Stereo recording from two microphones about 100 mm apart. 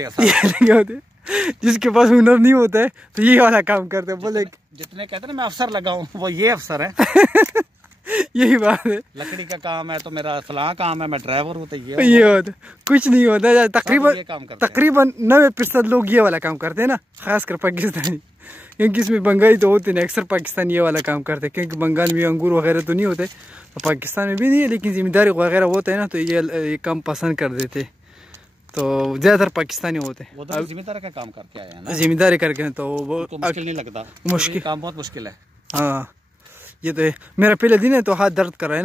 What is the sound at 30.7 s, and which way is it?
Speech, 90° right.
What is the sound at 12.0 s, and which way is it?
Speech, 10° right (ahead or behind).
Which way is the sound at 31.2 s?
55° right (ahead or behind).